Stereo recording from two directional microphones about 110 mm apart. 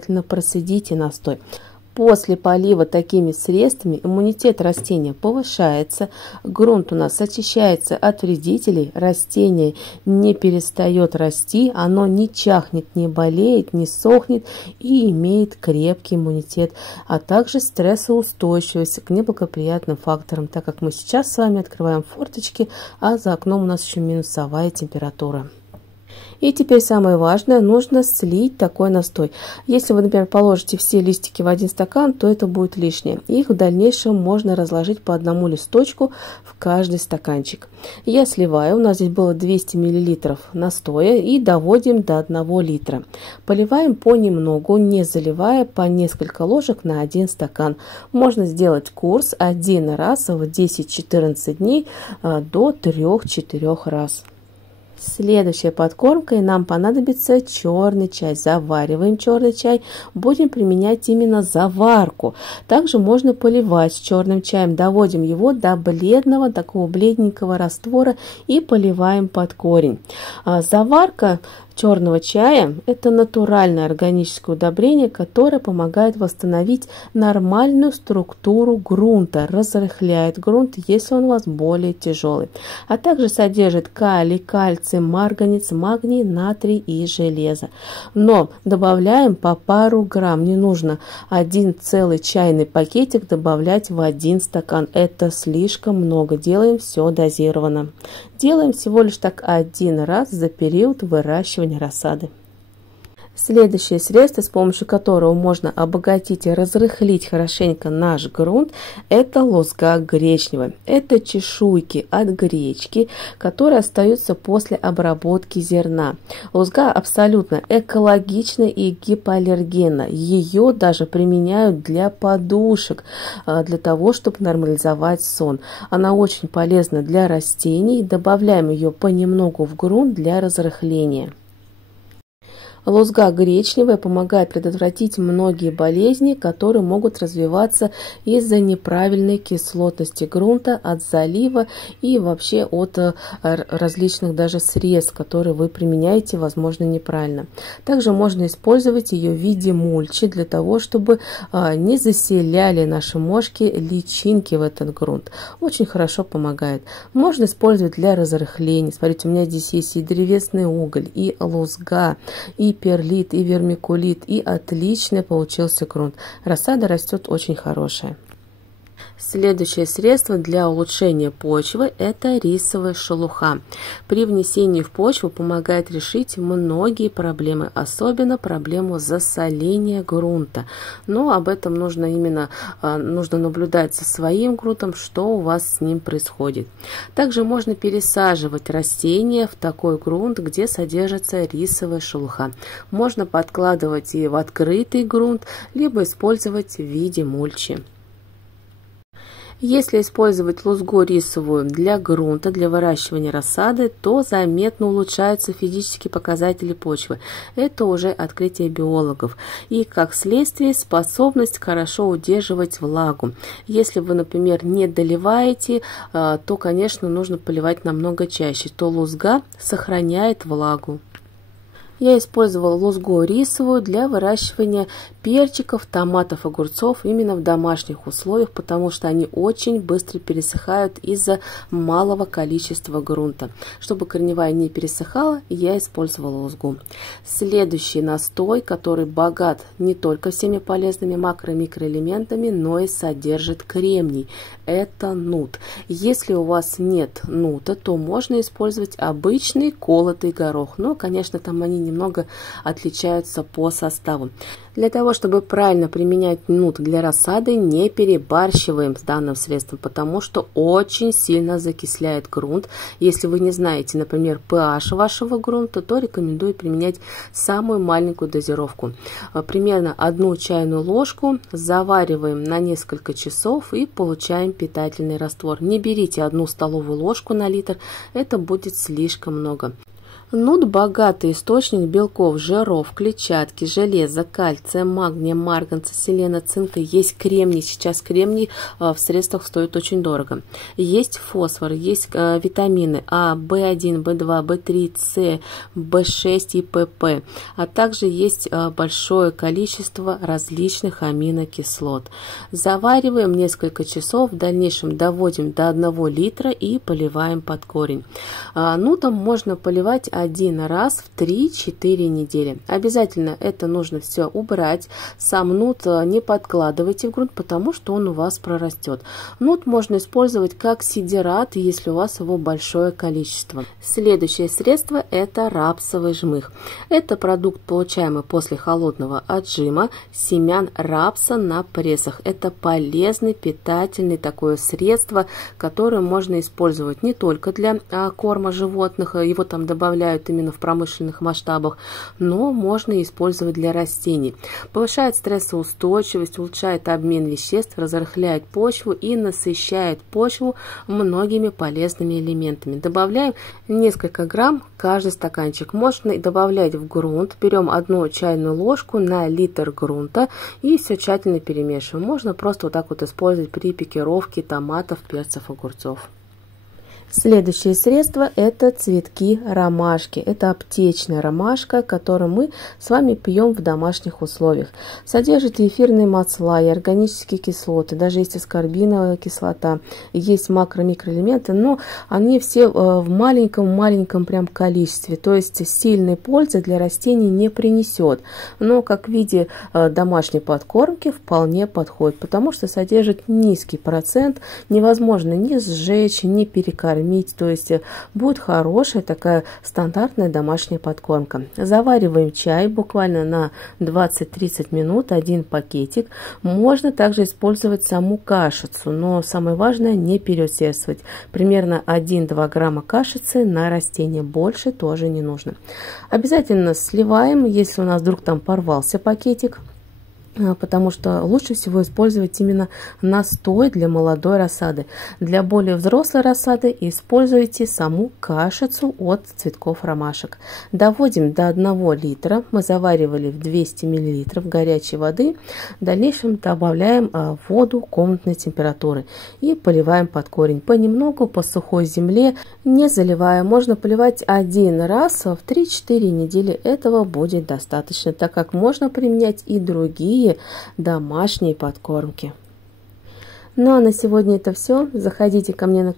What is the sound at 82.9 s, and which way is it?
A woman's voice, 45° left (ahead or behind).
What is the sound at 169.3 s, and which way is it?
Speech, 35° left (ahead or behind).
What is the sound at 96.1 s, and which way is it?
A woman's voice, 40° left (ahead or behind).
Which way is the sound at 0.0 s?
30° left (ahead or behind).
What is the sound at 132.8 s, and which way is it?
Speech, 40° left (ahead or behind).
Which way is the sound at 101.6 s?
60° left (ahead or behind).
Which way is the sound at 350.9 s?
10° left (ahead or behind).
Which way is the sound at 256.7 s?
35° left (ahead or behind).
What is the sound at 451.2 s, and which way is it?
Speech, 55° left (ahead or behind).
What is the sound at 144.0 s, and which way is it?
Speech, 35° left (ahead or behind).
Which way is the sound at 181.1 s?
40° left (ahead or behind).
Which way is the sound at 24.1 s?
25° left (ahead or behind).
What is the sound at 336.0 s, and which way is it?
Speech, 25° left (ahead or behind).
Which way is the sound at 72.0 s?
45° left (ahead or behind).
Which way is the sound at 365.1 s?
40° left (ahead or behind).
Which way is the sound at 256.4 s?
20° left (ahead or behind).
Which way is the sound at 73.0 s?
40° left (ahead or behind).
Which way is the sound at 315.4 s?
20° left (ahead or behind).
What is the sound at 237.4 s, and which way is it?
A woman's voice, 40° left (ahead or behind).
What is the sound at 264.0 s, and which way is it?
A woman's voice, 30° left (ahead or behind).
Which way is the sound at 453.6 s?
25° left (ahead or behind).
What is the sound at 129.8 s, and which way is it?
Speech, 40° left (ahead or behind).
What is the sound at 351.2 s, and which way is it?
Speech, 25° left (ahead or behind).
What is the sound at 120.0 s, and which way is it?
Speech, 40° left (ahead or behind).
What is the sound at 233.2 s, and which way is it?
A woman's voice, 40° left (ahead or behind).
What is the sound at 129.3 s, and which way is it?
Speech, 25° left (ahead or behind).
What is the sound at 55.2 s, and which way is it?
A woman's voice, 40° left (ahead or behind).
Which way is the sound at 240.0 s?
35° left (ahead or behind).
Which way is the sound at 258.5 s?
40° left (ahead or behind).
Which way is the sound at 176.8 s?
60° left (ahead or behind).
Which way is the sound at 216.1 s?
40° left (ahead or behind).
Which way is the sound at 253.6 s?
60° left (ahead or behind).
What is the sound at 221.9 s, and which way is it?
A woman's voice, 40° left (ahead or behind).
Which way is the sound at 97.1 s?
65° left (ahead or behind).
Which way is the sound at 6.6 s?
30° left (ahead or behind).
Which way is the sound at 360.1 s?
30° left (ahead or behind).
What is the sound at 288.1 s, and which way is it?
Speech, 55° left (ahead or behind).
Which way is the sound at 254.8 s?
30° left (ahead or behind).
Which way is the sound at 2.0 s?
25° left (ahead or behind).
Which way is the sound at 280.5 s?
45° left (ahead or behind).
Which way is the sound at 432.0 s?
30° left (ahead or behind).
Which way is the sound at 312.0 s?
40° left (ahead or behind).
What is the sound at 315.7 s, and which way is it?
A woman's voice, 35° left (ahead or behind).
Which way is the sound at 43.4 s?
30° left (ahead or behind).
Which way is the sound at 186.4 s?
55° left (ahead or behind).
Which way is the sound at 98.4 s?
45° left (ahead or behind).